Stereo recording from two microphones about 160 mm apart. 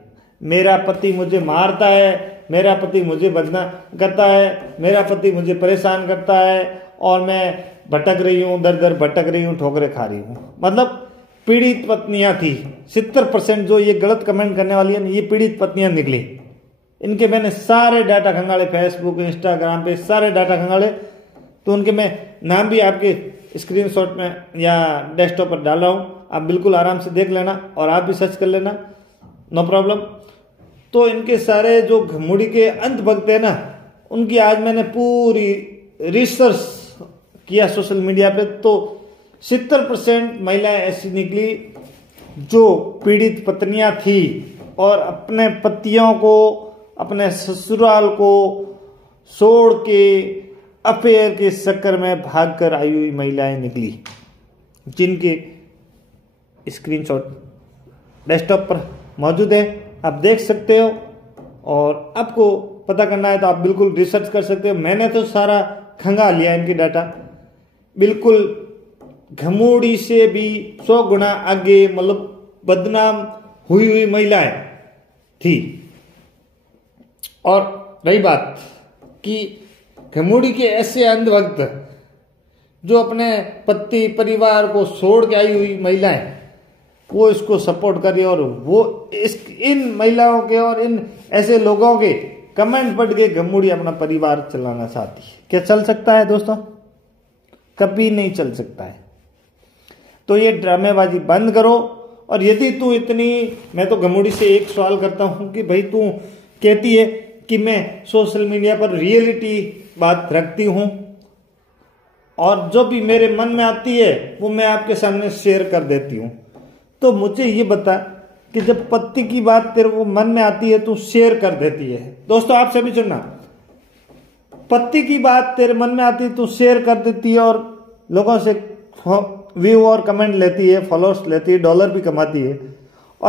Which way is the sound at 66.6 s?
30° left (ahead or behind).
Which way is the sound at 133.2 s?
30° left (ahead or behind).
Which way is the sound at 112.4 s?
35° left (ahead or behind).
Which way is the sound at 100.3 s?
30° left (ahead or behind).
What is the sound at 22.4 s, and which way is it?
A man's voice, 35° left (ahead or behind).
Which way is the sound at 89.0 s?
25° left (ahead or behind).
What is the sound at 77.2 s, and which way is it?
A man's voice, 30° left (ahead or behind).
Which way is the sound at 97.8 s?
25° left (ahead or behind).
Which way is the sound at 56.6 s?
20° left (ahead or behind).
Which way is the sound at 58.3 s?
20° left (ahead or behind).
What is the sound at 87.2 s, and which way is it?
A man's voice, 25° left (ahead or behind).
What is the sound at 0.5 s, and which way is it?
A man's voice, 25° left (ahead or behind).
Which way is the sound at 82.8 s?
35° left (ahead or behind).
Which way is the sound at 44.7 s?
30° left (ahead or behind).